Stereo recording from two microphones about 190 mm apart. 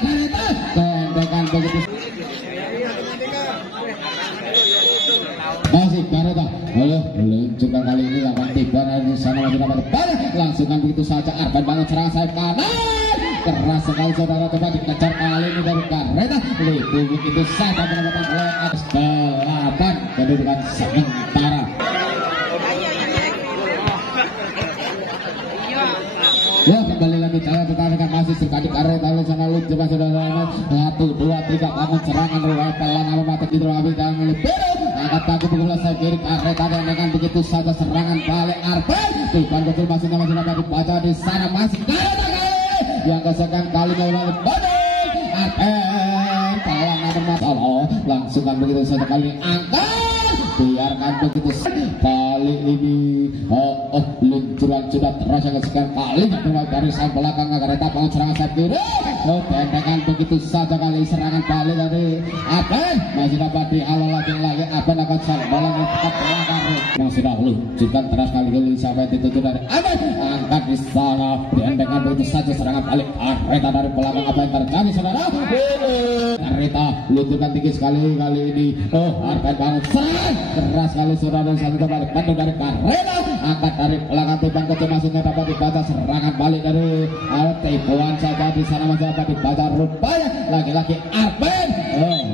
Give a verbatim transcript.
Tembakan begitu. Masih Barata. Halo, meluncurkan kali ini lawan tiba dari sana lagi dapat balik. Langsungkan begitu saja Arban banget serangan sayap kanan. Keras sekali saudara, coba dikejar kali ini dari Barata. Lipu begitu saja mendapatkan bola atas delapan kedudukan sementara. Ya kembali lagi cara pertandingan masih terjadi karena lalu sana lu coba saudara satu dua tiga bangun serangan ruang pelan lalu mata gitu habis dan melipir angkat kaki bola saya kiri karena tadi dengan begitu saja serangan balik Arban bukan betul masih nama dapat dibaca di sana masih karena kali yang kesekian kali melalui badai Arban pelan lalu mata Allah langsungkan begitu saja kali angkat biarkan begitu kali ini oh oh luncuran sudah terasa kesekian kali dari barisan belakang kereta bangun serangan sayap kiri oh tendangan begitu saja kali serangan balik dari Arban masih dapat dihalau lagi lagi Arban akan sang bola di dekat belakang masih dahulu luncuran terus kali ini sampai ditutup dari Arban angkat di sana tendangan begitu saja serangan balik kereta dari belakang apa yang terjadi saudara kereta luncuran tinggi sekali kali ini oh Arban bangun serangan keras sekali saudara satu kembali bantu dari Karena angkat dari belakang timbang kecemasannya dapat dibaca serangan balik dari Tipuan saja di sana masih dapat dibaca rupanya lagi-lagi Arban oh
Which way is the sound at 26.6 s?
55° left (ahead or behind).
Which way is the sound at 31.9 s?
20° left (ahead or behind).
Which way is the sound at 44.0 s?
30° left (ahead or behind).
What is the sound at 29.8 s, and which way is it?
Speech, 30° left (ahead or behind).